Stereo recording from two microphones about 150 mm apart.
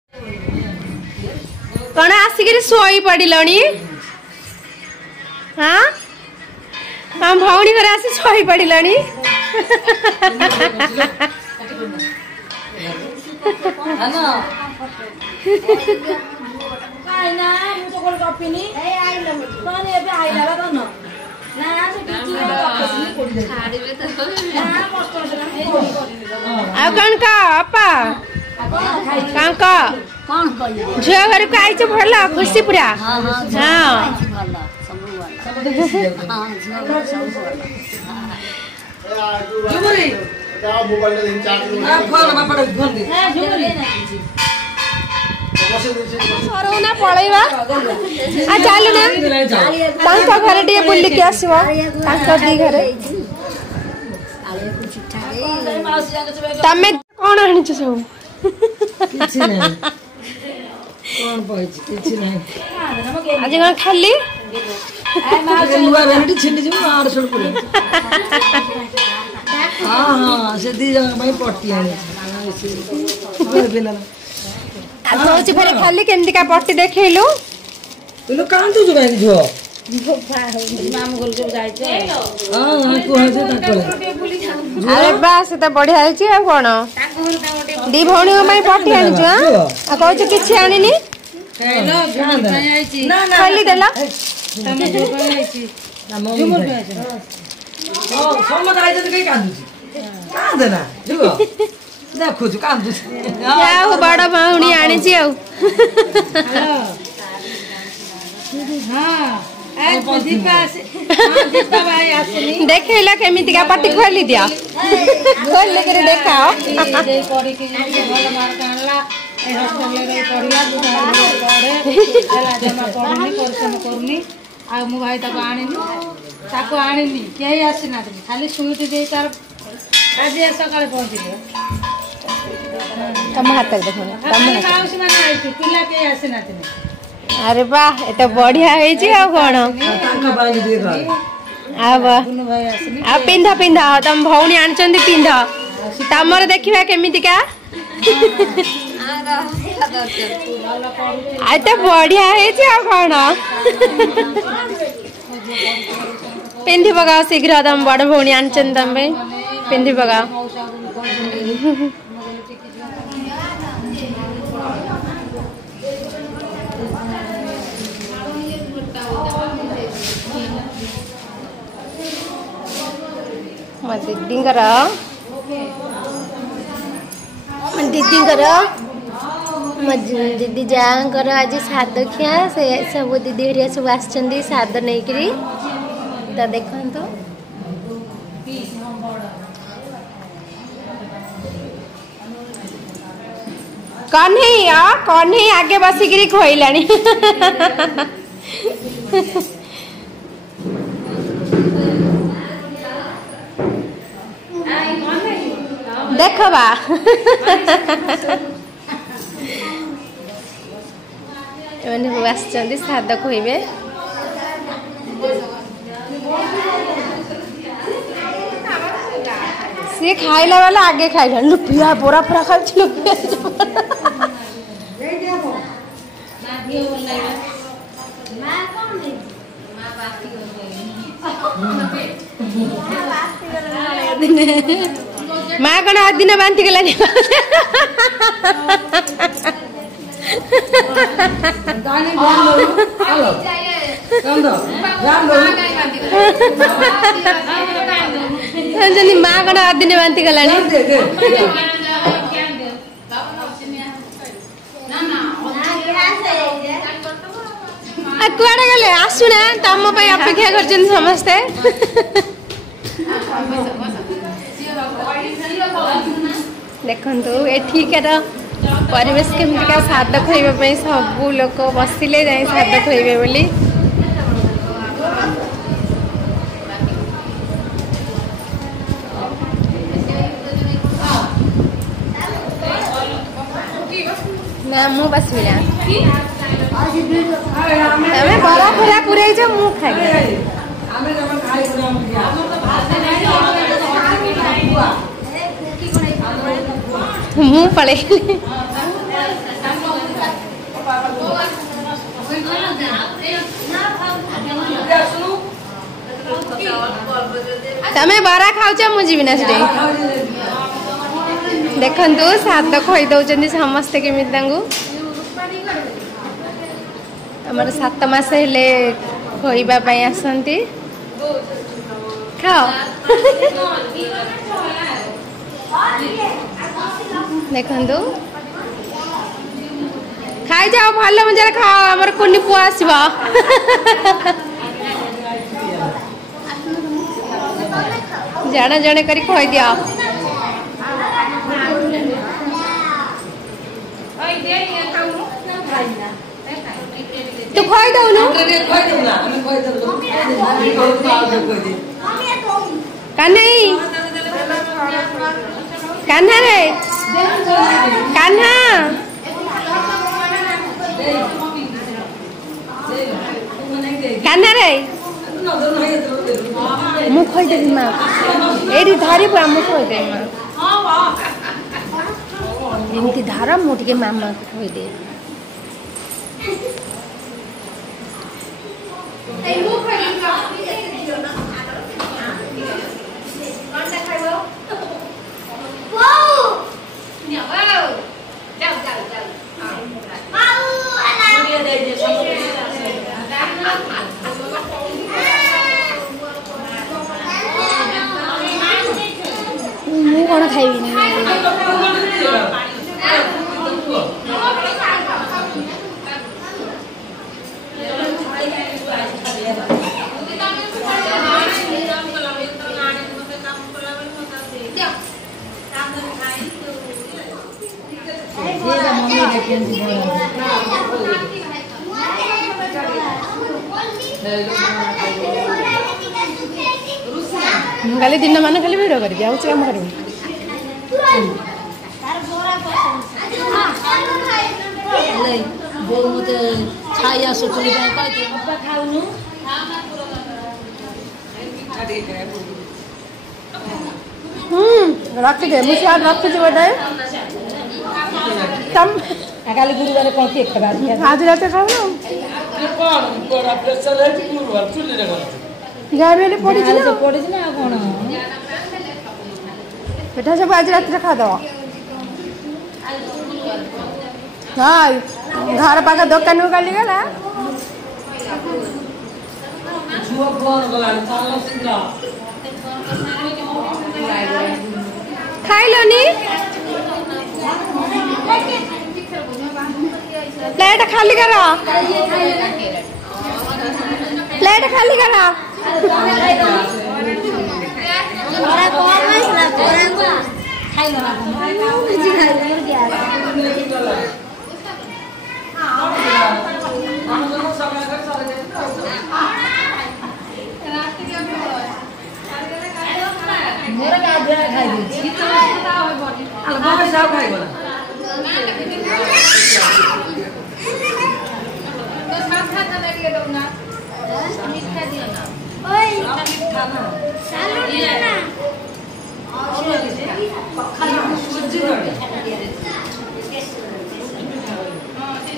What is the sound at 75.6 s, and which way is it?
A woman's voice, 35° right (ahead or behind).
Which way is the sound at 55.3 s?
20° right (ahead or behind).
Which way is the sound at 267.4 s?
5° left (ahead or behind).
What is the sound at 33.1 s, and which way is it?
Speech, 10° right (ahead or behind).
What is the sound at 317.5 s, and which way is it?
A woman's voice, centre (ahead or behind).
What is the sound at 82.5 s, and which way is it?
Speech, 25° left (ahead or behind).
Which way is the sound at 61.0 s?
Centre (ahead or behind).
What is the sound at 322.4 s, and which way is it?
A woman's voice, centre (ahead or behind).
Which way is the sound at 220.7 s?
5° right (ahead or behind).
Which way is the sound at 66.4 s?
35° left (ahead or behind).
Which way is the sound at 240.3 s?
10° right (ahead or behind).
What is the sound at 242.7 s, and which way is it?
Speech, 15° right (ahead or behind).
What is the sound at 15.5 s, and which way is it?
A woman's voice, 5° right (ahead or behind).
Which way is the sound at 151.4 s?
Centre (ahead or behind).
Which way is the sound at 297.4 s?
Centre (ahead or behind).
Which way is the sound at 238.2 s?
20° right (ahead or behind).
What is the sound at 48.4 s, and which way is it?
A woman's voice, 5° right (ahead or behind).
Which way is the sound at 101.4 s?
5° right (ahead or behind).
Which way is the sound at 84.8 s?
10° right (ahead or behind).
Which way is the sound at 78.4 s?
30° left (ahead or behind).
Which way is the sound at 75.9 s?
15° right (ahead or behind).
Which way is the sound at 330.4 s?
5° left (ahead or behind).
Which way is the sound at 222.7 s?
20° left (ahead or behind).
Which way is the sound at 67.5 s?
Centre (ahead or behind).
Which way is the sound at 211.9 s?
Centre (ahead or behind).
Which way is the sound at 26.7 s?
10° left (ahead or behind).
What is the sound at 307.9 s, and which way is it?
A woman's voice, centre (ahead or behind).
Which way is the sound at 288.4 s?
20° right (ahead or behind).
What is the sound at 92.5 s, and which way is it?
A man's voice, 60° right (ahead or behind).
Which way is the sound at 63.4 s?
Centre (ahead or behind).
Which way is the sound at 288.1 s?
5° left (ahead or behind).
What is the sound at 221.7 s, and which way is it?
A man's voice, 15° left (ahead or behind).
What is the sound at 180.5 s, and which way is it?
A woman's voice, centre (ahead or behind).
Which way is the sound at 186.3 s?
Centre (ahead or behind).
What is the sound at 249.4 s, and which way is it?
Speech, 5° right (ahead or behind).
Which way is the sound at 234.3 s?
20° left (ahead or behind).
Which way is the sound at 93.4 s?
10° right (ahead or behind).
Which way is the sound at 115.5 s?
25° right (ahead or behind).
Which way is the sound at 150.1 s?
5° right (ahead or behind).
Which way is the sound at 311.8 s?
5° left (ahead or behind).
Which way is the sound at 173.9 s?
10° right (ahead or behind).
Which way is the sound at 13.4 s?
5° right (ahead or behind).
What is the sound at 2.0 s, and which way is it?
A woman's voice, centre (ahead or behind).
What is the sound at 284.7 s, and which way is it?
A woman's voice, 20° left (ahead or behind).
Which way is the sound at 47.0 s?
5° right (ahead or behind).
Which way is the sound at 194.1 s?
Centre (ahead or behind).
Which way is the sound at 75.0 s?
60° right (ahead or behind).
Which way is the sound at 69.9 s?
15° left (ahead or behind).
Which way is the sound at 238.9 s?
5° left (ahead or behind).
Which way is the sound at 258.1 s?
Centre (ahead or behind).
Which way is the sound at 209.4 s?
Centre (ahead or behind).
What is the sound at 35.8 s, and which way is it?
Speech, 5° right (ahead or behind).